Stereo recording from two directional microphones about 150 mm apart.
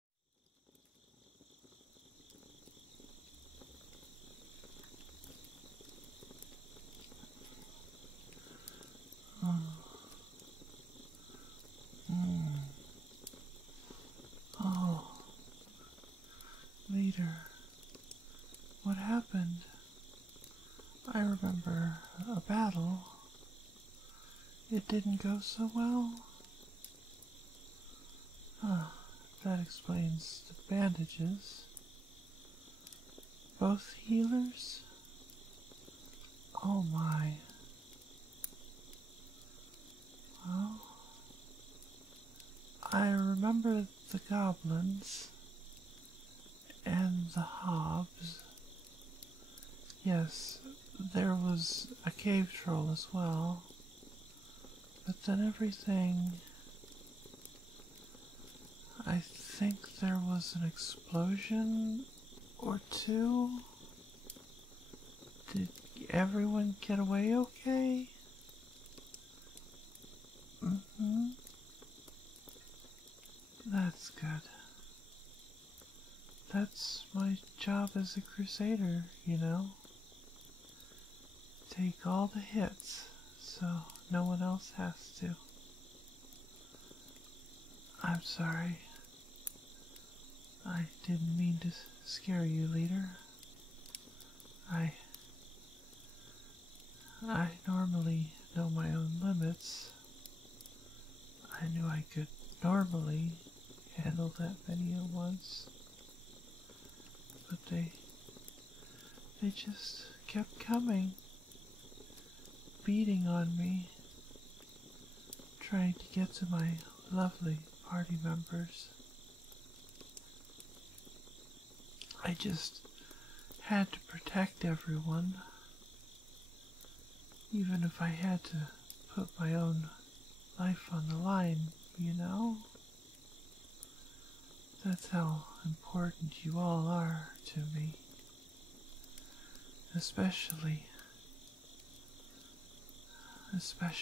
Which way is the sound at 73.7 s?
5° left (ahead or behind).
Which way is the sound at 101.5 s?
Centre (ahead or behind).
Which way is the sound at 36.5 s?
30° right (ahead or behind).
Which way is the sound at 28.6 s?
25° right (ahead or behind).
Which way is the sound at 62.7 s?
25° left (ahead or behind).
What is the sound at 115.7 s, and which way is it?
Speech, 15° right (ahead or behind).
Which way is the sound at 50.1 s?
20° right (ahead or behind).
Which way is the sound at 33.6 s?
20° right (ahead or behind).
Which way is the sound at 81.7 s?
5° left (ahead or behind).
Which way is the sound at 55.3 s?
20° right (ahead or behind).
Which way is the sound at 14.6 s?
25° right (ahead or behind).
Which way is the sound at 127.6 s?
5° right (ahead or behind).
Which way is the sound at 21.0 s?
25° right (ahead or behind).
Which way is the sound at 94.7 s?
Centre (ahead or behind).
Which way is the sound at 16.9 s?
25° right (ahead or behind).